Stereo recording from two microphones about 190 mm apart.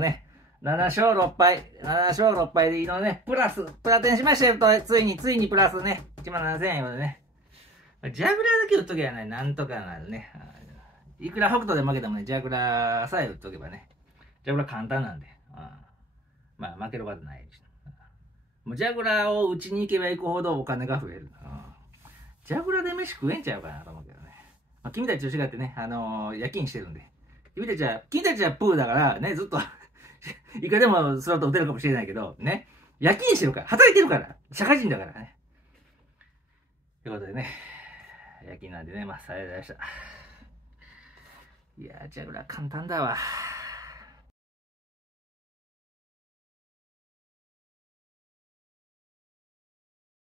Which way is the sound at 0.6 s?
10° right (ahead or behind).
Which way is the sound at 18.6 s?
Centre (ahead or behind).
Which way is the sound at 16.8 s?
5° right (ahead or behind).